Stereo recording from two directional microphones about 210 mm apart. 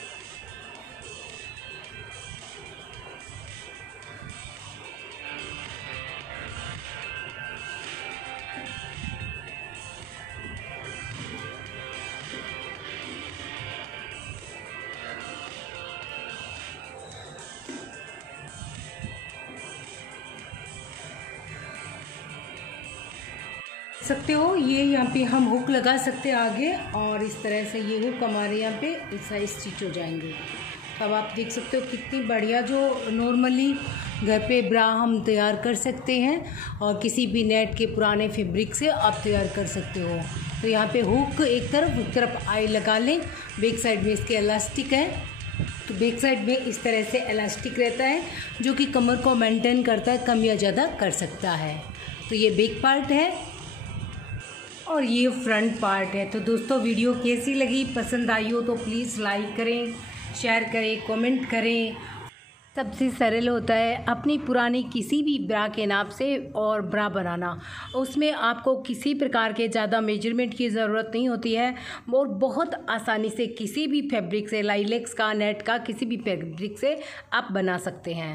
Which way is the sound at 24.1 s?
45° left (ahead or behind).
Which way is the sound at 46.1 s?
50° left (ahead or behind).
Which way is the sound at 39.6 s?
45° left (ahead or behind).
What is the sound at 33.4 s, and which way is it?
A woman's voice, 45° left (ahead or behind).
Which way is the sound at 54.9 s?
Centre (ahead or behind).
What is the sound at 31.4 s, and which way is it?
A woman's voice, 45° left (ahead or behind).